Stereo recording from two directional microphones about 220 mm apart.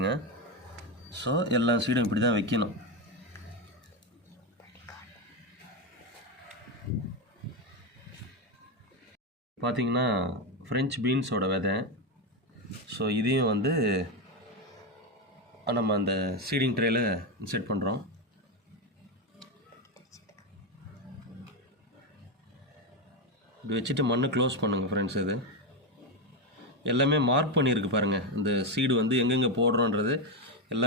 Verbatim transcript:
So எல்லா சைடும் இப்படி தான் வைக்கணும். பார்த்திங்கன்னா ஃப்ரெஞ்ச் பீன்ஸோட விதை. ஸோ இதையும் வந்து நம்ம அந்த சீடிங் ட்ரேயில் இன்செர்ட் பண்ணுறோம். இப்படி வச்சுட்டு மண்ணு க்ளோஸ் பண்ணுங்கள் ஃப்ரெண்ட்ஸ். இது எல்லாமே மார்க் பண்ணியிருக்கு பாருங்கள். இந்த சீடு வந்து எங்கெங்கே போடுறோன்றது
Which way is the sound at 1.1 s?
50° right (ahead or behind).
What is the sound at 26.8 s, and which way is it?
A man's voice, 50° right (ahead or behind).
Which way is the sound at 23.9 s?
50° right (ahead or behind).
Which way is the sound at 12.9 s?
50° right (ahead or behind).